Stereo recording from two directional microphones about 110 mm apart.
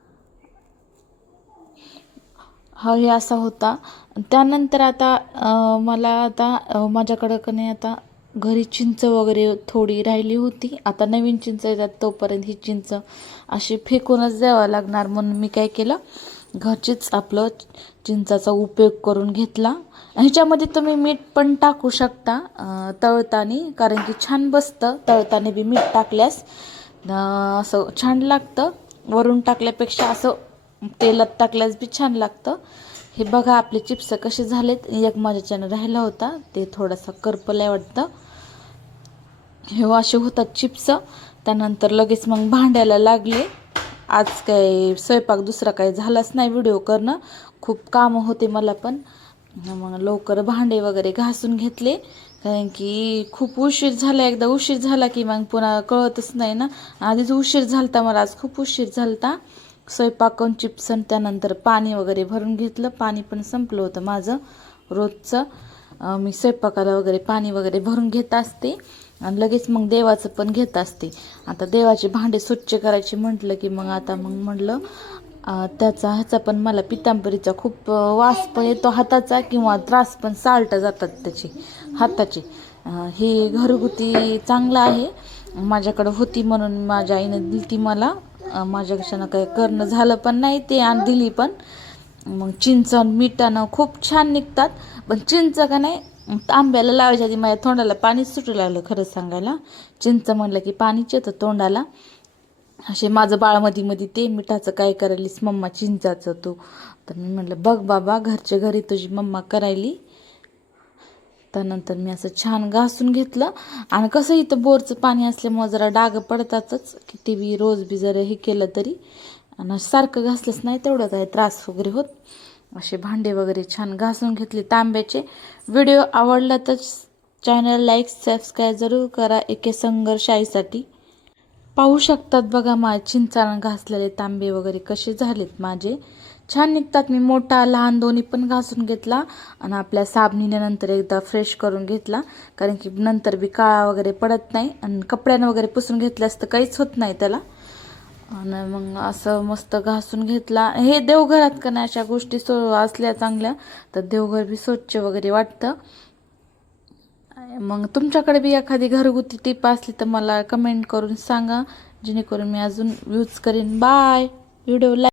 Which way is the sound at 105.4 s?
15° left (ahead or behind).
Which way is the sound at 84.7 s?
30° left (ahead or behind).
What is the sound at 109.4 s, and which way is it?
A woman's voice, 45° left (ahead or behind).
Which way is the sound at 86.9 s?
40° left (ahead or behind).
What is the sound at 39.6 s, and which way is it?
A woman's voice, 40° left (ahead or behind).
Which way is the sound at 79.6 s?
25° left (ahead or behind).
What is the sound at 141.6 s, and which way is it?
A woman's voice, 25° left (ahead or behind).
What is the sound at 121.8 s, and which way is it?
A woman's voice, 45° left (ahead or behind).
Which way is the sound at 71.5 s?
30° left (ahead or behind).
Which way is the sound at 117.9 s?
40° left (ahead or behind).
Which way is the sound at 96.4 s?
40° left (ahead or behind).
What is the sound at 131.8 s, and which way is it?
A woman's voice, 60° left (ahead or behind).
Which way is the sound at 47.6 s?
35° left (ahead or behind).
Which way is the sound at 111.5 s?
25° left (ahead or behind).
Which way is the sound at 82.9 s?
25° left (ahead or behind).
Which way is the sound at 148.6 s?
15° left (ahead or behind).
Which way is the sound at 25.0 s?
35° left (ahead or behind).